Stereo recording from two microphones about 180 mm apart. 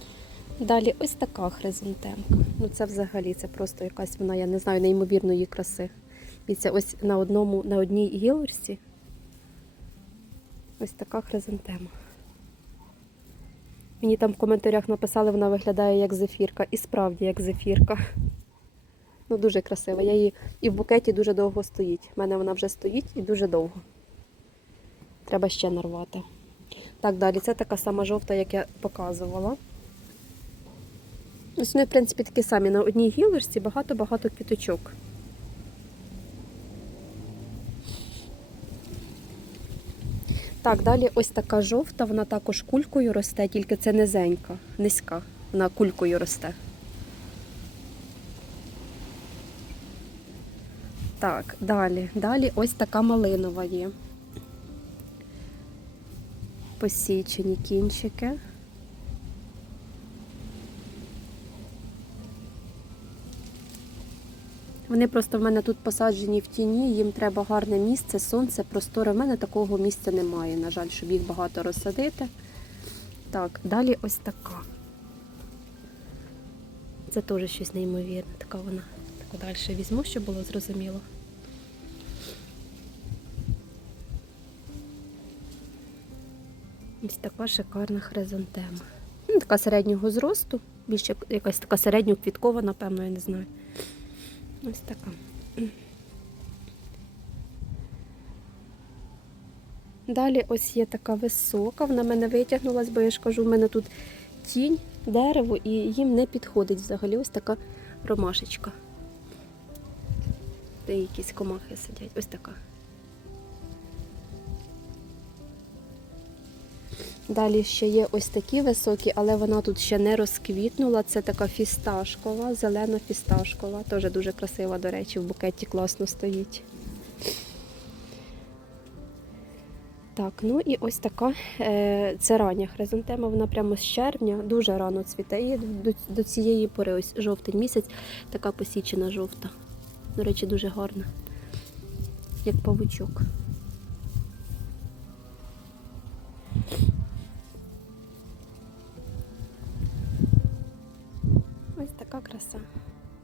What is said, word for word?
Далі ось така хризантемка. Ну це взагалі, це просто якась вона, я не знаю, неймовірної краси. Дивіться, ось на одному, на одній гілочці ось така хризантема. Мені там в коментарях написали, вона виглядає як зефірка. І справді як зефірка. Ну дуже красива. Я її і в букеті дуже довго стоїть. У мене вона вже стоїть і дуже довго. Треба ще нарвати. Так, далі. Це така сама жовта, як я показувала. Ось вони, в принципі, такі самі. На одній гілочці багато-багато квіточок. Так, далі ось така жовта, вона також кулькою росте, тільки це низенька, низька. Вона кулькою росте. Так, далі. Далі ось така малинова є. Посічені кінчики. Вони просто в мене тут посаджені в тіні, їм треба гарне місце, сонце, просторе. В мене такого місця немає, на жаль, щоб їх багато розсадити. Так, далі ось така. Це теж щось неймовірне, така вона. Так, далі візьму, щоб було зрозуміло. Ось така шикарна хризантема. Ну, така середнього зросту, більше якась така середньоквіткова, напевно, я не знаю. Ось така. Далі ось є така висока, вона в мене витягнулась, бо я ж кажу, в мене тут тінь, дерево, і їм не підходить взагалі ось така ромашечка. Де якісь комахи сидять. Ось така. Далі ще є ось такі високі, але вона тут ще не розквітнула. Це така фісташкова, зелена фісташкова. Теж дуже красива, до речі, в букеті класно стоїть. Так, ну і ось така, це рання хризантема, вона прямо з червня, дуже рано цвіте. І до, до цієї пори, ось жовтень місяць, така посічена жовта. До речі, дуже гарна, як павучок. Ось така краса.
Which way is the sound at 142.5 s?
5° left (ahead or behind).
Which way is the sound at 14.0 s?
10° left (ahead or behind).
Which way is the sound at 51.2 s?
10° left (ahead or behind).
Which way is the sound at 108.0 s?
5° left (ahead or behind).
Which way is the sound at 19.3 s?
20° left (ahead or behind).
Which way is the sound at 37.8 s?
30° left (ahead or behind).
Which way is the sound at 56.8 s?
15° left (ahead or behind).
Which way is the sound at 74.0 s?
15° left (ahead or behind).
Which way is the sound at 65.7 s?
20° left (ahead or behind).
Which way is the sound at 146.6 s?
10° left (ahead or behind).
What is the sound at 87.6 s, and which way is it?
A woman's voice, 15° left (ahead or behind).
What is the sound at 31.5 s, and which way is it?
A woman's voice, 25° left (ahead or behind).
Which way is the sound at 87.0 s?
5° left (ahead or behind).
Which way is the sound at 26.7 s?
30° left (ahead or behind).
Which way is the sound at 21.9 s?
15° left (ahead or behind).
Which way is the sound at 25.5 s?
30° left (ahead or behind).